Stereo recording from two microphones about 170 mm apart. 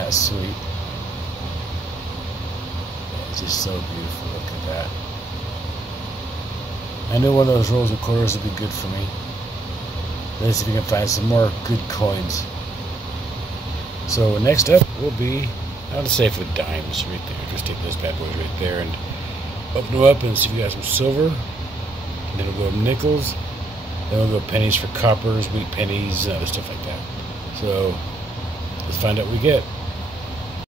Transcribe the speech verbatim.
That's sweet. It's just so beautiful. Look at that. I knew one of those rolls of quarters would be good for me. Let's see if we can find some more good coins. So next up will be, I'll just say for dimes right there. Just take those bad boys right there and open them up and see if we got some silver. And then we'll go nickels. Then we'll go pennies for coppers, wheat pennies, and other stuff like that. So let's find out what we get.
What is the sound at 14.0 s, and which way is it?
Speech, 20° left (ahead or behind).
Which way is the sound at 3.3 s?
20° left (ahead or behind).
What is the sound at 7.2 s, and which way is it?
Speech, 20° left (ahead or behind).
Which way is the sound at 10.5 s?
20° left (ahead or behind).